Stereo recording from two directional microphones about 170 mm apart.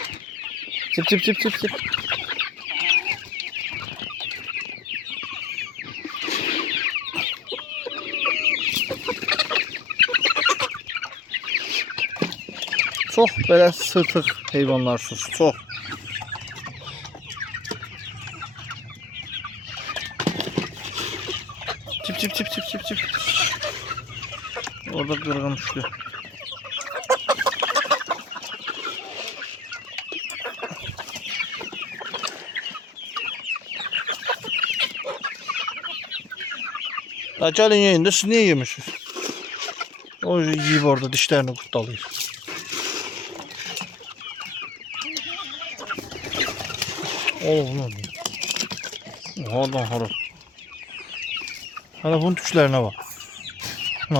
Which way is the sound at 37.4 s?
5° left (ahead or behind).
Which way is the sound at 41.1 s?
Centre (ahead or behind).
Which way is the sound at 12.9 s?
20° right (ahead or behind).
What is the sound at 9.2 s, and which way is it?
Chicken, 25° right (ahead or behind).